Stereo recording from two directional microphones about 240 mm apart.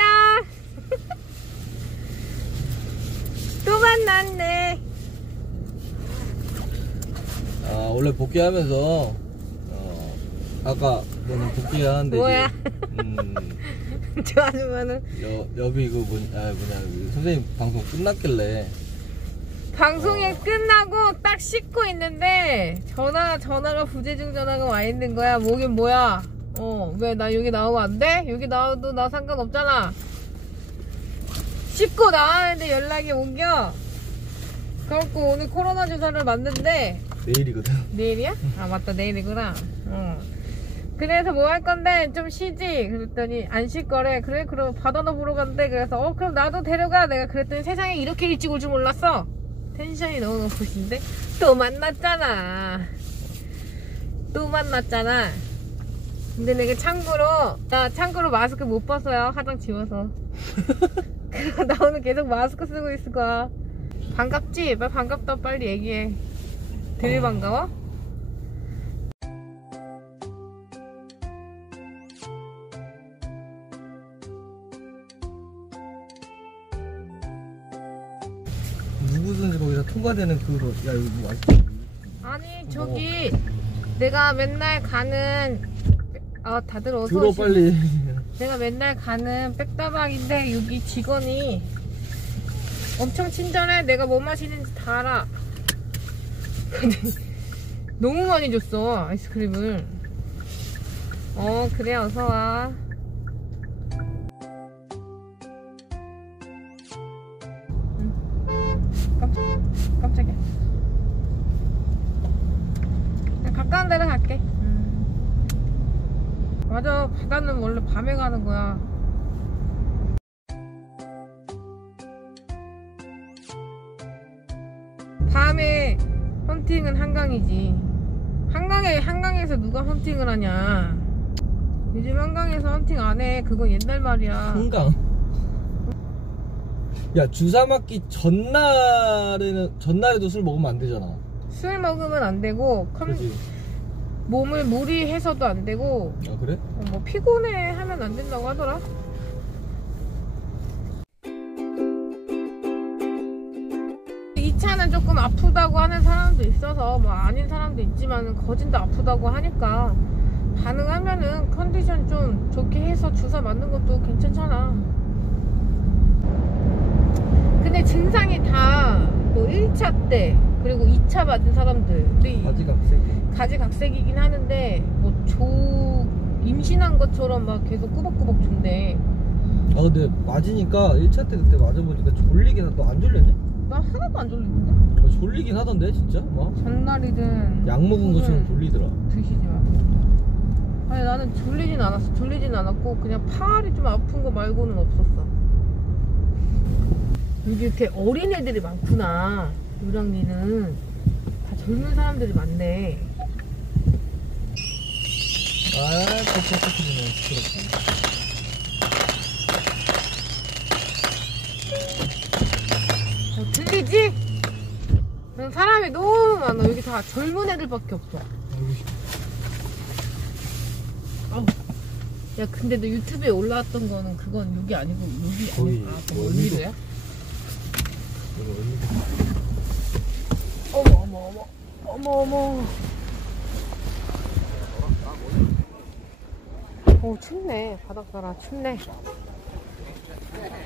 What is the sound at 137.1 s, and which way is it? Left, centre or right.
Speech, left.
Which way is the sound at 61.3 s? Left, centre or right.
Centre.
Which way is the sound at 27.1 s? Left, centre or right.
Centre.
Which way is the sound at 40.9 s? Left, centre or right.
Centre.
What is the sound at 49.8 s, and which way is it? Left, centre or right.
Speech, centre.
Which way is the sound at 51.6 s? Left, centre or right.
Centre.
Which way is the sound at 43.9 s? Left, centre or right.
Centre.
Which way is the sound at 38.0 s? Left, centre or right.
Centre.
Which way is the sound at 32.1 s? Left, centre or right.
Centre.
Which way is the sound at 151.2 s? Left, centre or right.
Centre.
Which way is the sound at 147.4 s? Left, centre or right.
Centre.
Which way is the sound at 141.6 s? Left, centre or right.
Centre.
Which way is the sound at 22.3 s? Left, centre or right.
Centre.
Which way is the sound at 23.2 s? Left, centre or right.
Centre.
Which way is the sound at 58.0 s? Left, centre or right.
Centre.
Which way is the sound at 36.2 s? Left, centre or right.
Centre.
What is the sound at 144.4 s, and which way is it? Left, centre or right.
Speech, centre.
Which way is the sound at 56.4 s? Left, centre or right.
Centre.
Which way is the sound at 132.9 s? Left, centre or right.
Centre.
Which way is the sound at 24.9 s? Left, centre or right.
Centre.